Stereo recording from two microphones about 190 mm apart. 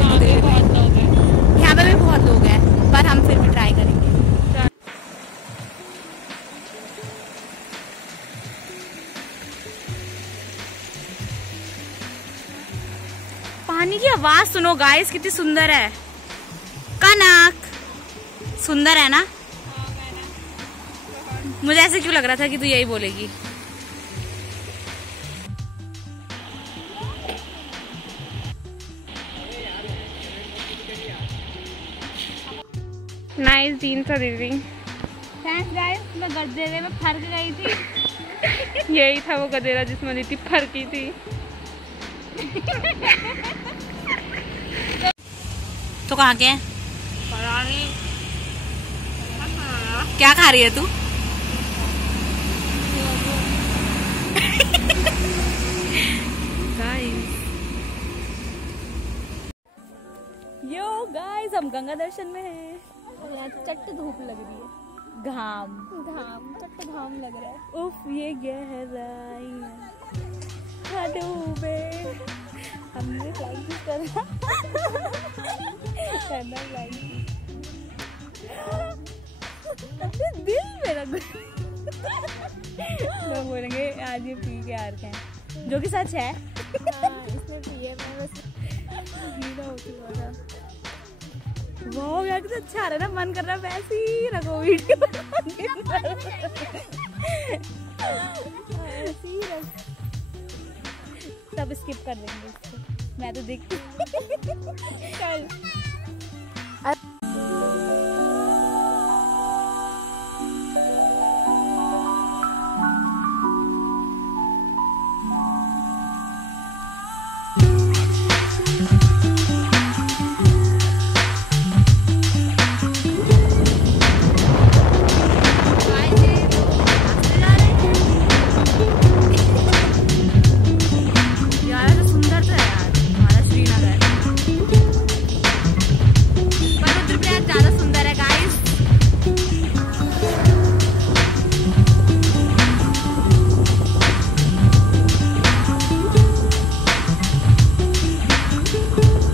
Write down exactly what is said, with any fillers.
यहाँ पे भी बहुत लोग हैं, पर हम फिर भी ट्राई करेंगे। पानी की आवाज सुनो गाइस, कितनी सुंदर है। कनक सुंदर है ना? मुझे ऐसे क्यों लग रहा था कि तू यही बोलेगी। नाइस जीन्स है दीदी। Thanks guys. मैं गधेरे में फर्क गई थी। यही था वो गधेरा जिसमें दीदी फर्की थी। तो कहाँ के? क्या खा रही है तू? यो गाइस, हम गंगा दर्शन में हैं। यहाँ चट्ट धूप लग रही है। घाम घाम चट्ट घाम लग रहा है। उफ, ये गहराई डूबे। हमने फ्लाइंग करना करना फ्लाइंग अपने दिल में रख। लोग बोलेंगे आज ये पी के आ रखे हैं, जो कि सच है। हाँ, इसमें पिए मैं बस गीला होती वाला। वाह यार कितना अच्छा आ रहा है ना, मन कर रहा है वैसे ही रखो वीडियो। सब स्किप कर देंगे इसको, मैं तो देखती। चल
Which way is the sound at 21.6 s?
Centre (ahead or behind).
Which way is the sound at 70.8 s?
Centre (ahead or behind).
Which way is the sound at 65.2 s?
5° left (ahead or behind).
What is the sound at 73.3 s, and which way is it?
Music, centre (ahead or behind).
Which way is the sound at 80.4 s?
Centre (ahead or behind).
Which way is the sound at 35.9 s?
Centre (ahead or behind).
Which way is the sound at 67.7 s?
5° left (ahead or behind).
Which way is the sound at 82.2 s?
5° left (ahead or behind).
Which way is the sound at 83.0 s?
25° right (ahead or behind).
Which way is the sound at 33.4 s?
10° left (ahead or behind).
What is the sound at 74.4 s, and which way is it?
Music, 15° right (ahead or behind).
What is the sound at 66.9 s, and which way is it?
Speech, 20° right (ahead or behind).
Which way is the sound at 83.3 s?
Centre (ahead or behind).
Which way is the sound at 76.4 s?
Centre (ahead or behind).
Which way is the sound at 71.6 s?
15° left (ahead or behind).